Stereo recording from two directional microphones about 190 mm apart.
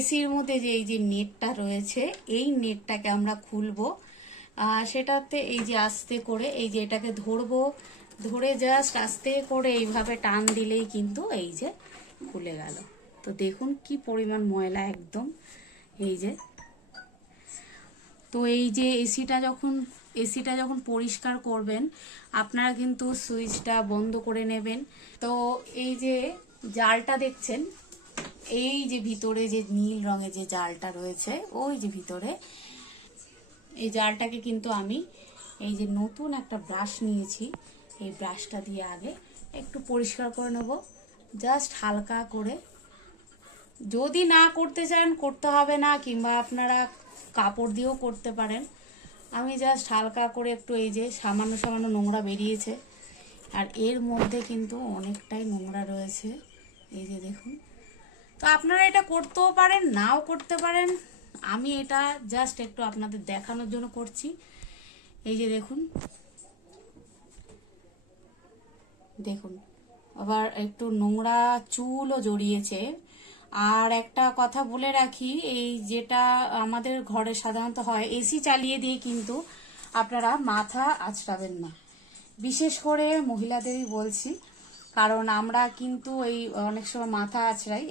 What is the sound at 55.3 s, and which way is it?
A woman's voice, 45° left (ahead or behind).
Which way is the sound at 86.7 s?
35° left (ahead or behind).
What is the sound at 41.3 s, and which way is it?
Speech, 45° left (ahead or behind).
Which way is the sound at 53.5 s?
50° left (ahead or behind).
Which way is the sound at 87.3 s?
25° left (ahead or behind).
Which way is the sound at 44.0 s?
40° left (ahead or behind).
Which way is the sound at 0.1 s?
45° left (ahead or behind).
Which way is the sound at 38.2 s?
40° left (ahead or behind).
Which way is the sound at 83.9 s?
20° left (ahead or behind).